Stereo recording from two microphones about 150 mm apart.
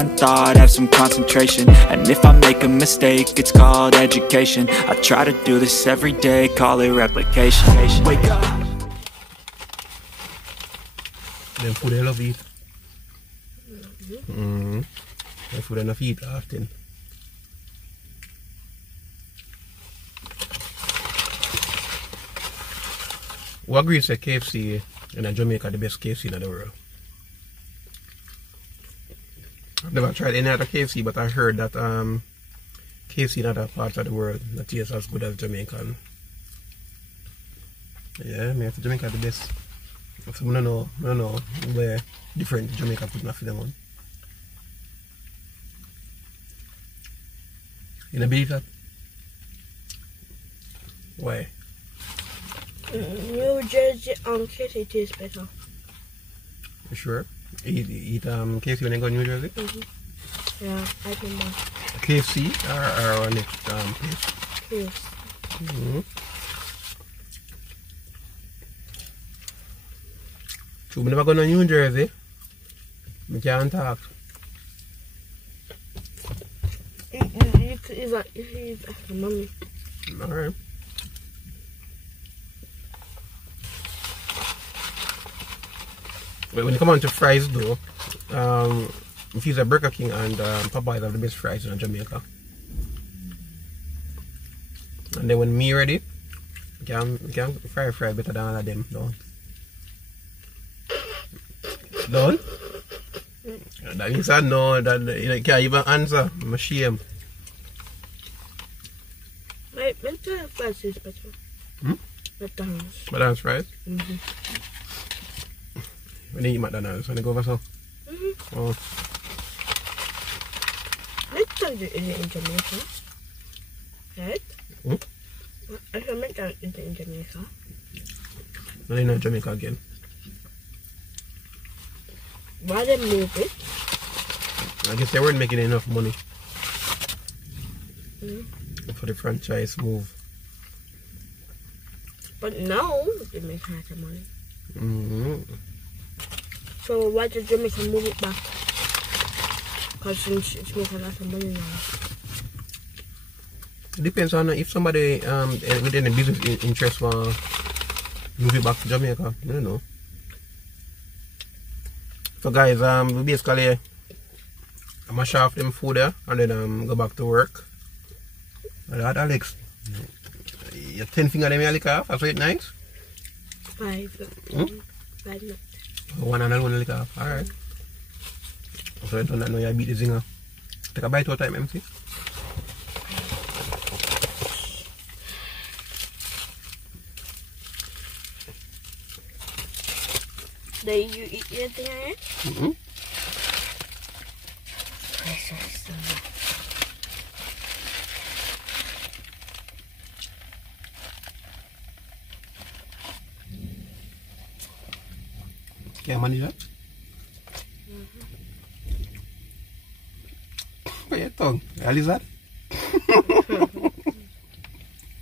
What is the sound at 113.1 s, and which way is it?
Speech, 5° left (ahead or behind).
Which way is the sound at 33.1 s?
10° left (ahead or behind).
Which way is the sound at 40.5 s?
5° left (ahead or behind).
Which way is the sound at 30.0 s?
5° left (ahead or behind).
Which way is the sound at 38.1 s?
Centre (ahead or behind).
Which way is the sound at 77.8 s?
20° right (ahead or behind).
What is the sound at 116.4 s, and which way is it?
A man's voice, 5° left (ahead or behind).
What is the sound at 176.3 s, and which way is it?
Speech, 5° left (ahead or behind).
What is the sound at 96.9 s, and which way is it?
Speech, 5° left (ahead or behind).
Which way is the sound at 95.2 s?
10° left (ahead or behind).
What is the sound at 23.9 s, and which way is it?
Speech, 5° left (ahead or behind).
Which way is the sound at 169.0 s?
Centre (ahead or behind).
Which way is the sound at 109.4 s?
20° right (ahead or behind).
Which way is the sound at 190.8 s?
10° right (ahead or behind).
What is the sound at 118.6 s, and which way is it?
Speech, 10° left (ahead or behind).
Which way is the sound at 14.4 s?
15° left (ahead or behind).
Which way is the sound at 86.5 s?
10° left (ahead or behind).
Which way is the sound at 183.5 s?
40° right (ahead or behind).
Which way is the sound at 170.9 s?
Centre (ahead or behind).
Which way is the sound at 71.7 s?
5° left (ahead or behind).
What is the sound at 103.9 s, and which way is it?
Speech, 5° left (ahead or behind).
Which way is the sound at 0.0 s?
Centre (ahead or behind).